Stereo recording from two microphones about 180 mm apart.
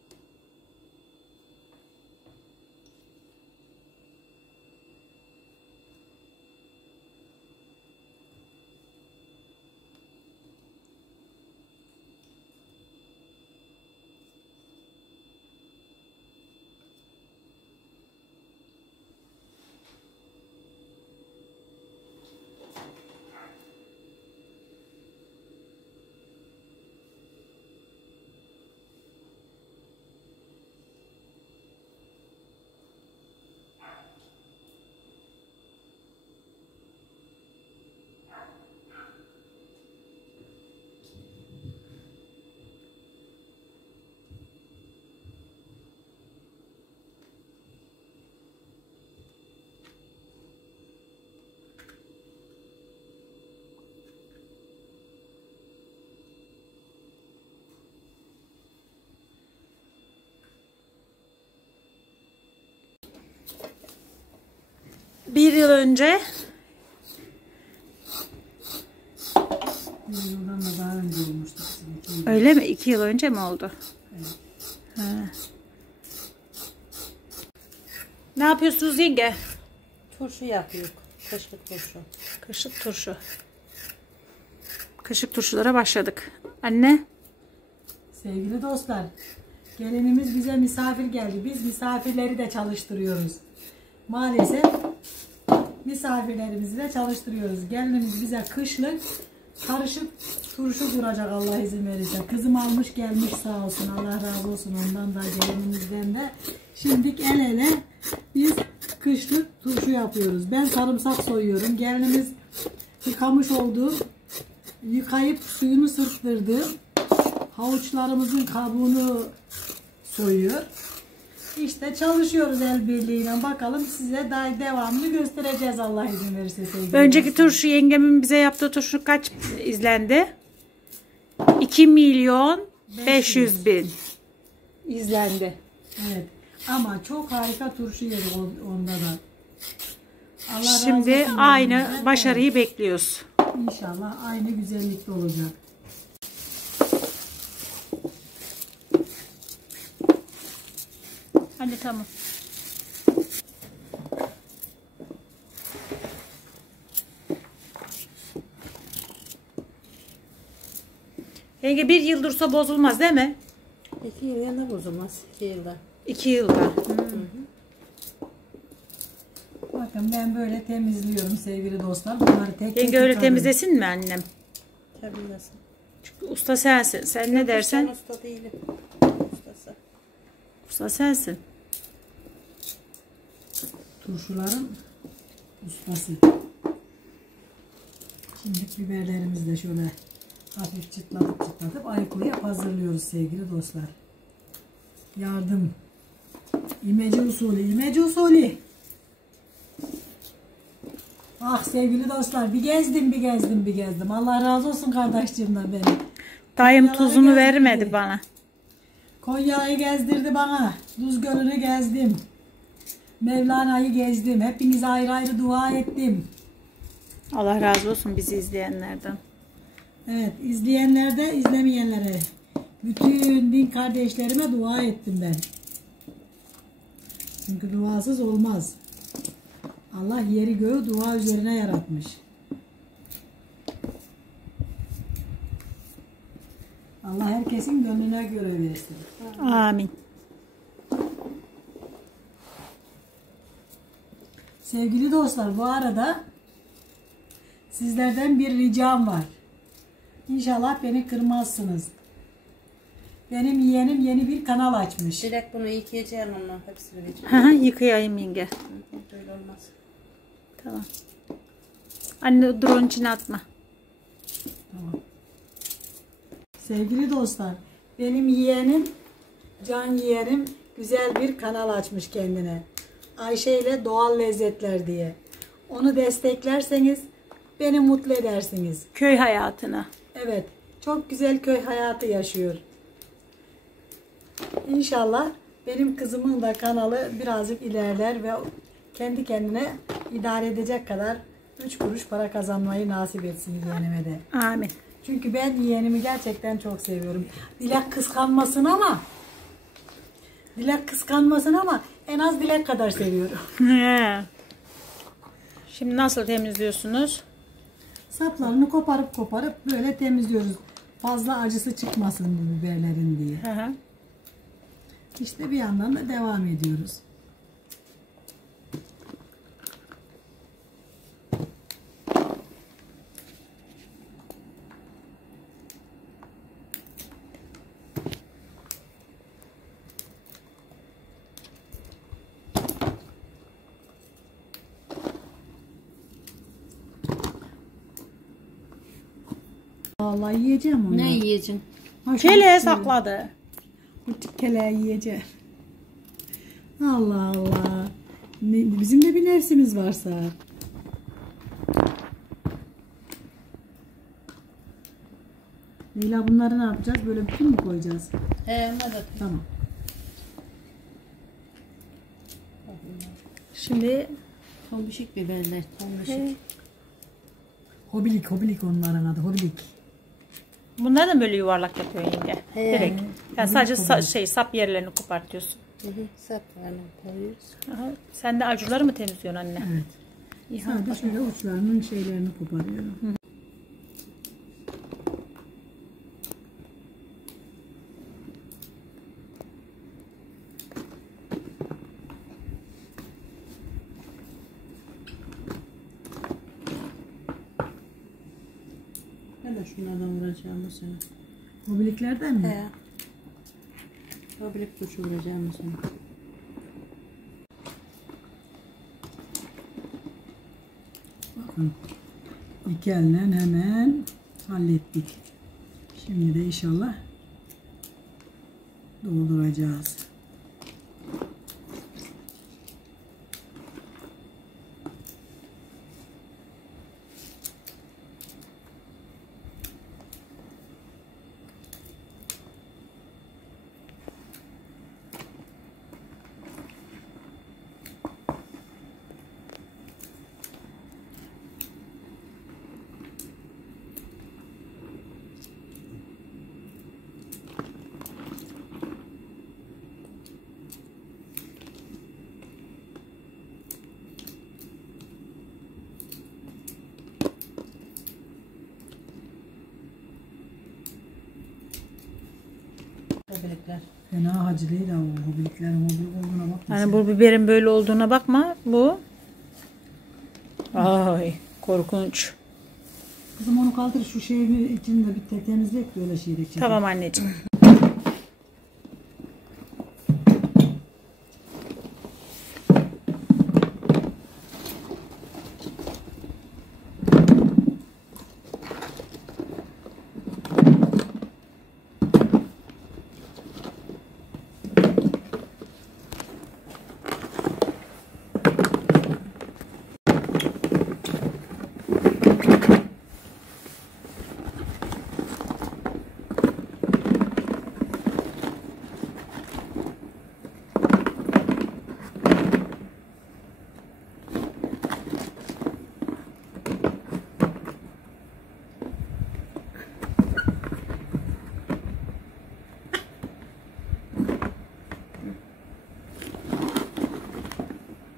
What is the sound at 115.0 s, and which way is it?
A woman's voice, 20° right (ahead or behind).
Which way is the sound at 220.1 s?
35° right (ahead or behind).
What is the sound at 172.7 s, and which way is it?
Speech, centre (ahead or behind).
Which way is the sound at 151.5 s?
5° left (ahead or behind).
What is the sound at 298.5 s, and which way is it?
A woman's voice, 5° right (ahead or behind).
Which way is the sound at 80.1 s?
35° left (ahead or behind).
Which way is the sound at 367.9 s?
15° right (ahead or behind).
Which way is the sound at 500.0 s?
Centre (ahead or behind).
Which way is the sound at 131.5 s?
Centre (ahead or behind).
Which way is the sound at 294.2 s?
10° right (ahead or behind).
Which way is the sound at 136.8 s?
10° right (ahead or behind).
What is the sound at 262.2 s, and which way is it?
A woman's voice, 5° left (ahead or behind).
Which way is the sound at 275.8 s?
Centre (ahead or behind).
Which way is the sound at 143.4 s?
15° right (ahead or behind).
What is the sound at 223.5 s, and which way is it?
Speech, 30° right (ahead or behind).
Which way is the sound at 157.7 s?
65° right (ahead or behind).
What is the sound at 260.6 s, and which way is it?
Speech, 10° left (ahead or behind).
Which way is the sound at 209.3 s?
5° right (ahead or behind).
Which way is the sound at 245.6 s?
Centre (ahead or behind).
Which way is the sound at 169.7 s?
Centre (ahead or behind).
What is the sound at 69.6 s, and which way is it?
Dishes, centre (ahead or behind).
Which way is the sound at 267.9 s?
5° right (ahead or behind).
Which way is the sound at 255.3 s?
60° left (ahead or behind).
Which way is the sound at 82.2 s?
Centre (ahead or behind).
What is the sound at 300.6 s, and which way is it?
A woman's voice, 10° right (ahead or behind).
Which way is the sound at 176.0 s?
Centre (ahead or behind).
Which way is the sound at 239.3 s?
35° right (ahead or behind).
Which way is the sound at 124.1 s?
5° right (ahead or behind).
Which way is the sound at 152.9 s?
70° right (ahead or behind).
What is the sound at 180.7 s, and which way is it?
Speech, 5° right (ahead or behind).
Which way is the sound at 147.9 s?
25° right (ahead or behind).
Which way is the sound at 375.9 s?
45° left (ahead or behind).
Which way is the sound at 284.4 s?
5° right (ahead or behind).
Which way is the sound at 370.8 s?
10° right (ahead or behind).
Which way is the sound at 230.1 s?
30° right (ahead or behind).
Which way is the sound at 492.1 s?
Centre (ahead or behind).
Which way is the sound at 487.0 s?
Centre (ahead or behind).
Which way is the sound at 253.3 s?
Centre (ahead or behind).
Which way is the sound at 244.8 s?
20° right (ahead or behind).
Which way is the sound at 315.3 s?
20° right (ahead or behind).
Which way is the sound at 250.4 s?
Centre (ahead or behind).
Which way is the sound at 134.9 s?
25° right (ahead or behind).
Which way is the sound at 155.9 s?
70° right (ahead or behind).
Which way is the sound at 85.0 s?
15° right (ahead or behind).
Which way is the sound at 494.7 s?
Centre (ahead or behind).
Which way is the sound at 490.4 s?
Centre (ahead or behind).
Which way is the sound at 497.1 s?
Centre (ahead or behind).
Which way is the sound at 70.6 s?
Centre (ahead or behind).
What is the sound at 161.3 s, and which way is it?
Speech, centre (ahead or behind).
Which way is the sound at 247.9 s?
Centre (ahead or behind).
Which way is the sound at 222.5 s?
15° right (ahead or behind).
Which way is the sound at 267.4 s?
25° right (ahead or behind).